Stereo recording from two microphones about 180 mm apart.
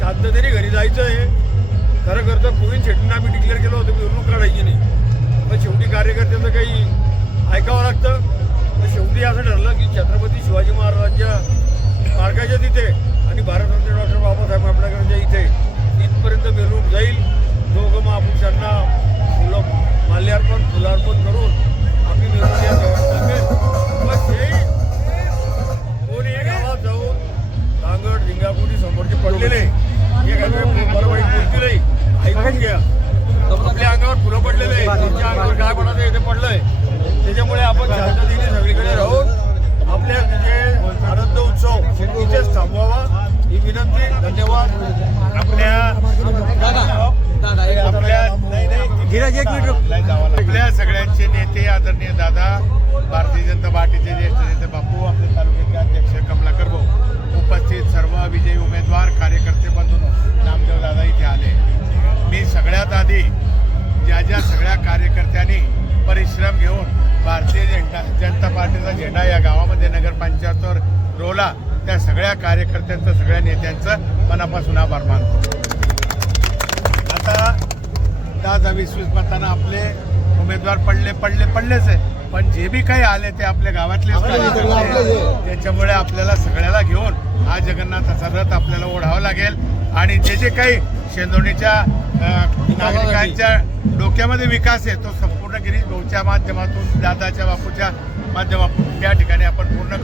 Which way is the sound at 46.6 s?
30° left (ahead or behind).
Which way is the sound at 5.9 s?
5° right (ahead or behind).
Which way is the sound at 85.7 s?
5° right (ahead or behind).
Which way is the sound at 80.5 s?
5° right (ahead or behind).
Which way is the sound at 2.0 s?
5° right (ahead or behind).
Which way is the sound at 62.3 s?
5° right (ahead or behind).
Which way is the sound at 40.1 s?
15° right (ahead or behind).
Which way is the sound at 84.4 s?
30° left (ahead or behind).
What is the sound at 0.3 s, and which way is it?
Vehicle, 5° right (ahead or behind).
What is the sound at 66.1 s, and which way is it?
Speech, 5° right (ahead or behind).